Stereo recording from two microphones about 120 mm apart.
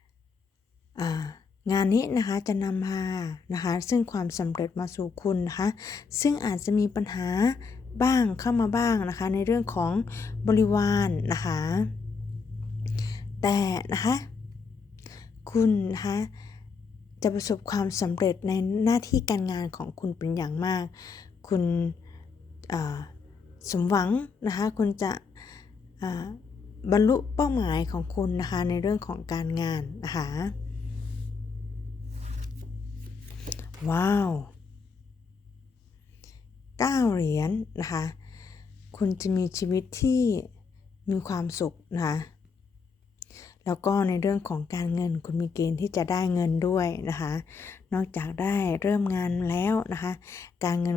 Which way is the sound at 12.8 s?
30° left (ahead or behind).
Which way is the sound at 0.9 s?
30° left (ahead or behind).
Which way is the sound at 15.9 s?
30° left (ahead or behind).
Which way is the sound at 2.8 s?
30° left (ahead or behind).